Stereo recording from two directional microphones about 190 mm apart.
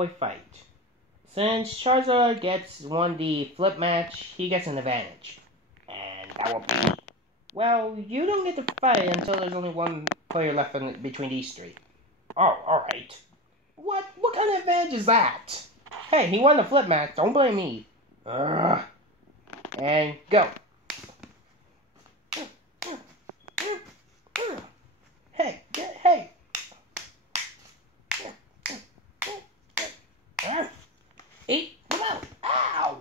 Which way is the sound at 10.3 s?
30° right (ahead or behind).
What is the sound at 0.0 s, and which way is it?
Speech, 35° right (ahead or behind).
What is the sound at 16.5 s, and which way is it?
Speech, 30° right (ahead or behind).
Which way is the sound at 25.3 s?
35° right (ahead or behind).